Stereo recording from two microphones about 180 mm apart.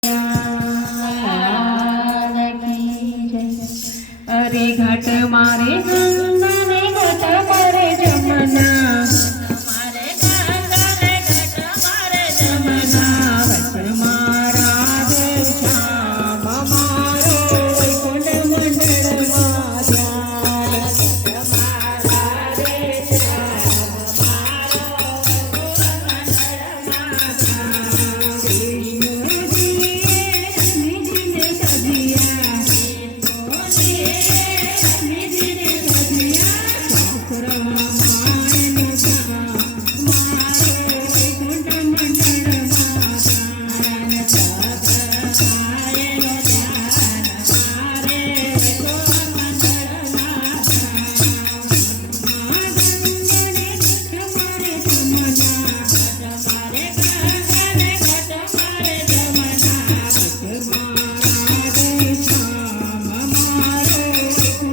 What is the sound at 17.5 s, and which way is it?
Music, 30° right (ahead or behind).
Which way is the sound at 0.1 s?
35° left (ahead or behind).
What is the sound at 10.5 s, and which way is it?
Music, 40° right (ahead or behind).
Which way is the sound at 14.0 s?
40° right (ahead or behind).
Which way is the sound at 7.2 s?
45° right (ahead or behind).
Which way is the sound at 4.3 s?
35° left (ahead or behind).